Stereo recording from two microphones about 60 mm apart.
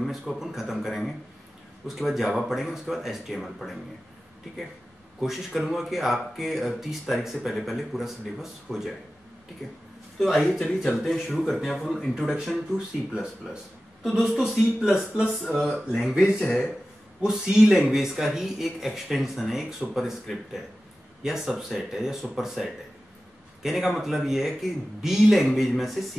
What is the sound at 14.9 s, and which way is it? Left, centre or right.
A man's voice, centre.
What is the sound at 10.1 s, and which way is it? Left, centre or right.
Speech, centre.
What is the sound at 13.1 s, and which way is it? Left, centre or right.
A man's voice, centre.